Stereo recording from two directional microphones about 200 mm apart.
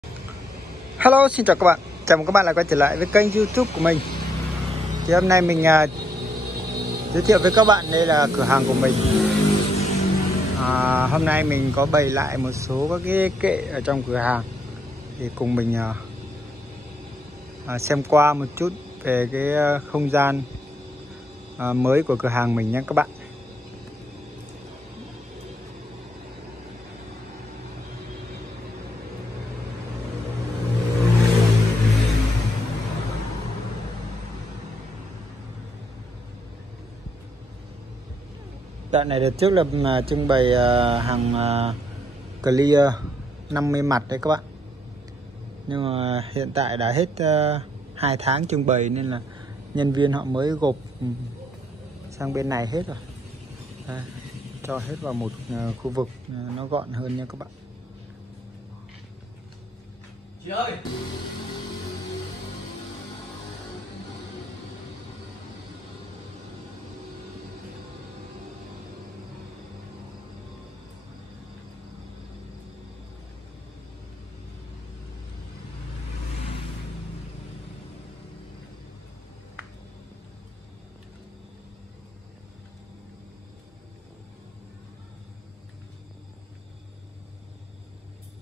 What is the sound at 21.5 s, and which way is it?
Speech, 10° right (ahead or behind).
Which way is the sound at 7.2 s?
15° right (ahead or behind).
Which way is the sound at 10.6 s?
10° right (ahead or behind).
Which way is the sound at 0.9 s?
10° right (ahead or behind).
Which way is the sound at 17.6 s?
15° right (ahead or behind).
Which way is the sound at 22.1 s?
10° right (ahead or behind).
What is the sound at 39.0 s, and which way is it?
Speech, 30° right (ahead or behind).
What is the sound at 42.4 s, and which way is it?
Speech, 20° right (ahead or behind).